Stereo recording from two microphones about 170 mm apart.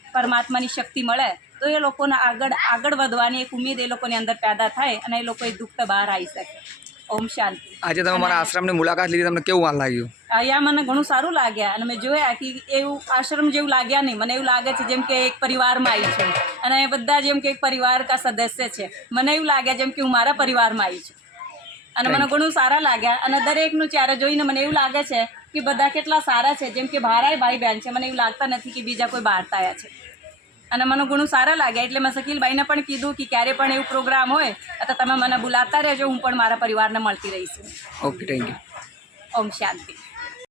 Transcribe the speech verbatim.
પરમાત્માની શક્તિ મળે તો એ લોકોને આગળ આગળ વધવાની એક ઉમેદ એ લોકોની અંદર પેદા થાય અને એ લોકો એ દુઃખ બહાર આવી શકે. ઓમ શાંતિ. આજે તમે મારા આશ્રમની મુલાકાત લીધી, તમને કેવું લાગ્યું? અહીંયા મને ઘણું સારું લાગ્યા અને મેં જોયા કે એવું આશ્રમ જેવું લાગ્યા નહીં. મને એવું લાગે છે જેમ કે એક પરિવારમાં આવી છું અને બધા જેમ કે એક પરિવાર કા સદસ્ય છે. મને એવું લાગ્યા જેમ કે હું મારા પરિવારમાં આવી છું અને મને ઘણું સારા લાગ્યા. અને દરેકનું ચારે જોઈને મને એવું લાગે છે કે બધા કેટલા સારા છે, જેમ કે ભારાય ભાઈ બહેન છે. મને એવું લાગતા નથી કે બીજા કોઈ બહાર આવ્યા છે અને મને ઘણું સારા લાગ્યા. એટલે મેં શકીલભાઈને પણ કીધું કે ક્યારે પણ એવું પ્રોગ્રામ હોય તો તમે મને બોલાવતા રહેજો, હું પણ મારા પરિવારને મળતી રહીશું. Okay, thank you. Om Shanti.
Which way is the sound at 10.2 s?
30° right (ahead or behind).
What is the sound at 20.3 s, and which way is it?
Speech, 30° right (ahead or behind).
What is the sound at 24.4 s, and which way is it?
A woman's voice, 10° right (ahead or behind).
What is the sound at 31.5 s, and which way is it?
A woman's voice, 30° right (ahead or behind).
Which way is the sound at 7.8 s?
5° right (ahead or behind).